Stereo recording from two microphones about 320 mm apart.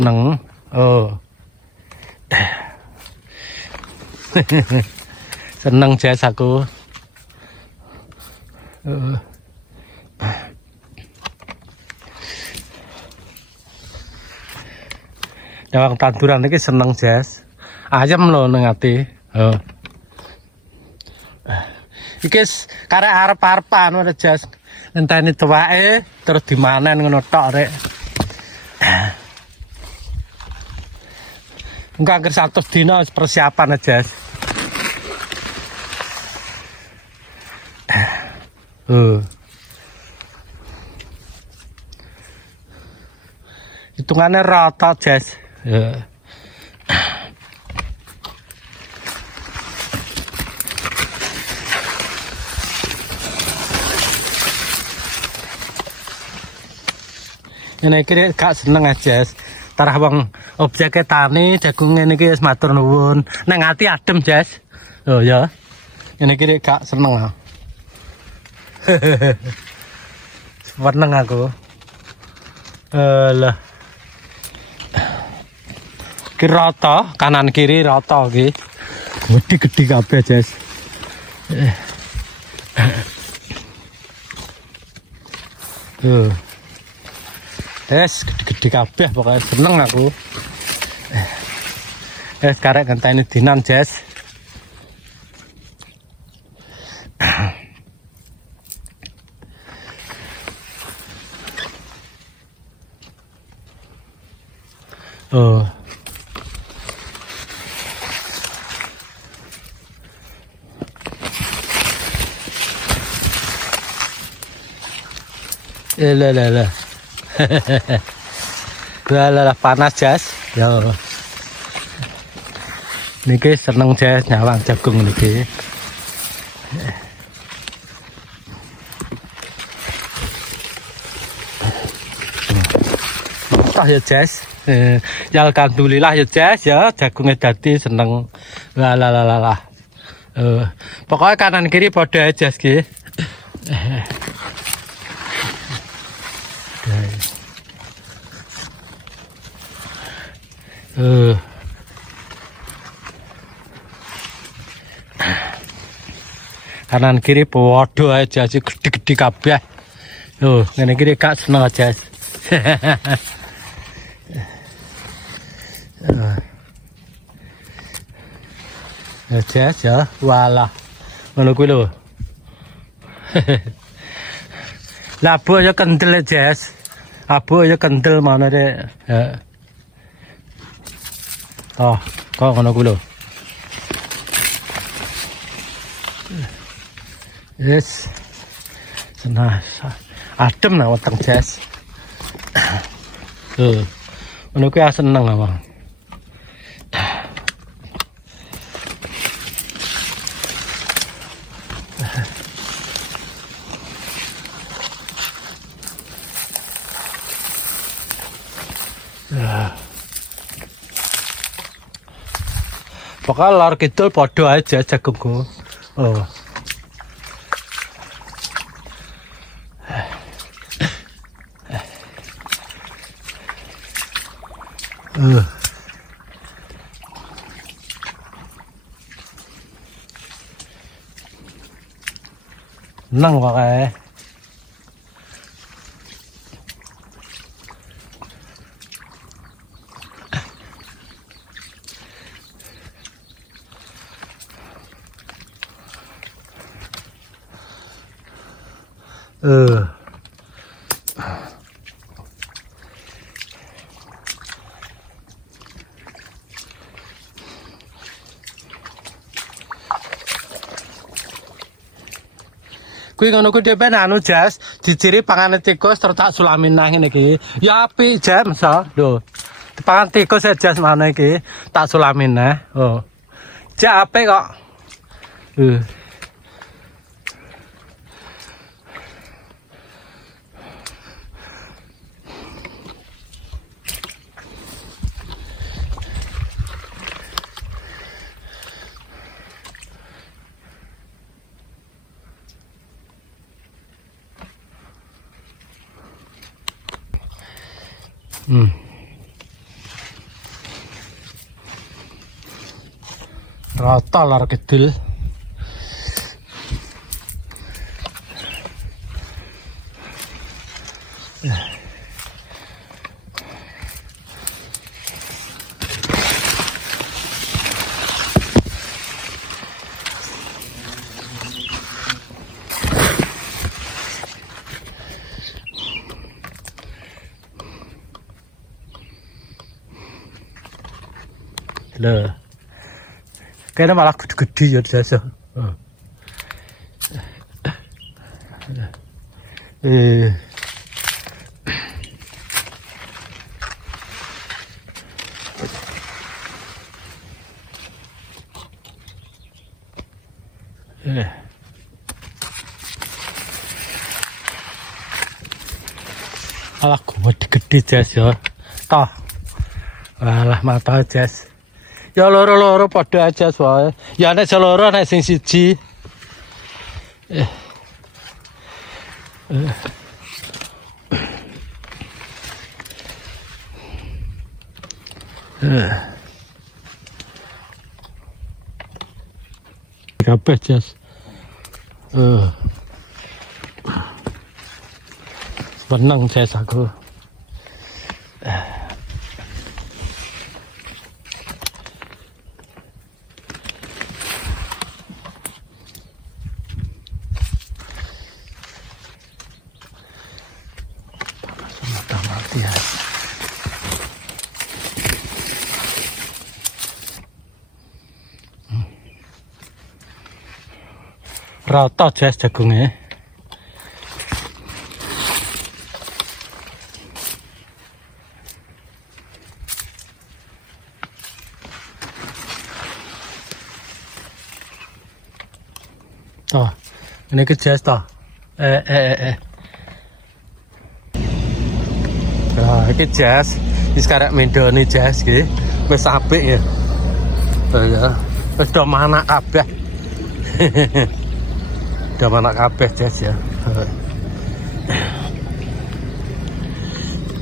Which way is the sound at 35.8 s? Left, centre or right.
Centre.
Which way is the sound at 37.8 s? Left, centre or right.
Centre.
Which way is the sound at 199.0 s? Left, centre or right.
Right.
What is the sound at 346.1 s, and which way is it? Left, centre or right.
Boat, centre.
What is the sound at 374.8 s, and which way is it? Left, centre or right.
Vehicle, centre.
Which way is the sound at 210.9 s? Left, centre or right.
Centre.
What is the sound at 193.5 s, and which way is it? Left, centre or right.
Speech, centre.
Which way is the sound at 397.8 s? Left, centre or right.
Centre.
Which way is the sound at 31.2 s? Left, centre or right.
Centre.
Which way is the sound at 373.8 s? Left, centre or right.
Centre.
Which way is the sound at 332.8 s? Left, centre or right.
Centre.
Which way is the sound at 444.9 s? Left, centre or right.
Centre.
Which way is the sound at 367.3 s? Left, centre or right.
Centre.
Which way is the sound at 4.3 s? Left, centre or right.
Centre.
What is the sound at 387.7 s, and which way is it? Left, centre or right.
Sniff, centre.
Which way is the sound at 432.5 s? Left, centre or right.
Centre.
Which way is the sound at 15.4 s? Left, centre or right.
Centre.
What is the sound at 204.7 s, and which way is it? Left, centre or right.
Clip-clop, centre.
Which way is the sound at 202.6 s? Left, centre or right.
Centre.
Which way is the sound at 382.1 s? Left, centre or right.
Centre.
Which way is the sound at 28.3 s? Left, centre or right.
Centre.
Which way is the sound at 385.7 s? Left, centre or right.
Centre.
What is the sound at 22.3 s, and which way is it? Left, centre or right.
Speech, centre.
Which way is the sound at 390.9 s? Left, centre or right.
Right.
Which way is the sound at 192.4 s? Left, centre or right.
Centre.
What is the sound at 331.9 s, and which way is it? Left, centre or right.
Speech, centre.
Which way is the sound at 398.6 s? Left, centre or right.
Centre.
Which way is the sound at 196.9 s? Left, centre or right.
Centre.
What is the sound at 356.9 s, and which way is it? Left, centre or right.
Speech, centre.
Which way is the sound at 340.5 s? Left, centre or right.
Centre.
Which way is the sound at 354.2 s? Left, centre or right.
Centre.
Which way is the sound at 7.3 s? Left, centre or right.
Centre.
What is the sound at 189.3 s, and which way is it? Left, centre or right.
Speech, centre.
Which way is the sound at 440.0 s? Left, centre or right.
Centre.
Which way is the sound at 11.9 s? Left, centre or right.
Centre.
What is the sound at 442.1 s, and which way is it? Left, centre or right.
A man's voice, centre.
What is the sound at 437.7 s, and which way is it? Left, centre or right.
A man's voice, centre.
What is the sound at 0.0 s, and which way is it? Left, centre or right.
Speech, centre.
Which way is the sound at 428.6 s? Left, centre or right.
Centre.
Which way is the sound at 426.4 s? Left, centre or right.
Centre.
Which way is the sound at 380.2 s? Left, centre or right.
Centre.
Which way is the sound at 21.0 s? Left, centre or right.
Centre.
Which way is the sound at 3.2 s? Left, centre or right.
Centre.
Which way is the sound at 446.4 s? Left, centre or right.
Centre.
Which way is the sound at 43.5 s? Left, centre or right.
Centre.